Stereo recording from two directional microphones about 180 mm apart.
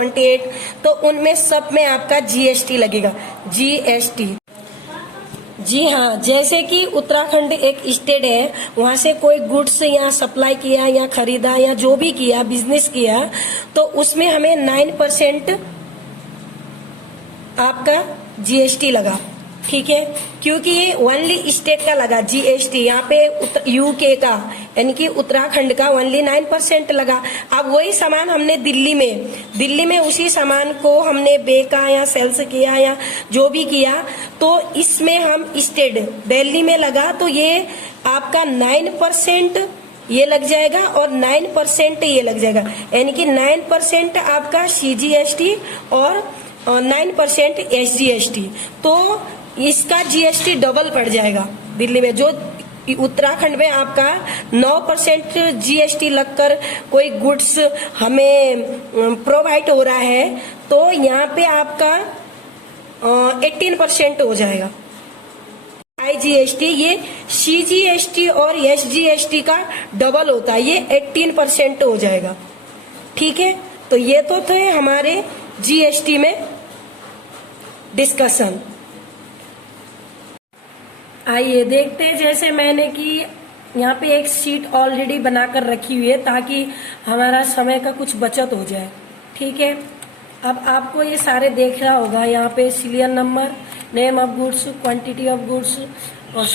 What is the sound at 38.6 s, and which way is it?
A woman's voice, 45° right (ahead or behind).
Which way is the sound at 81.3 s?
55° left (ahead or behind).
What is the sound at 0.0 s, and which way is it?
Speech, 50° right (ahead or behind).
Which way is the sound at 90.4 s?
50° left (ahead or behind).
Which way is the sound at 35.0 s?
45° right (ahead or behind).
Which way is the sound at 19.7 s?
40° right (ahead or behind).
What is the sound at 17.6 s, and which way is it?
Speech, 50° right (ahead or behind).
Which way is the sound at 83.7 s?
55° left (ahead or behind).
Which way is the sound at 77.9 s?
50° right (ahead or behind).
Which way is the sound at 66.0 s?
50° right (ahead or behind).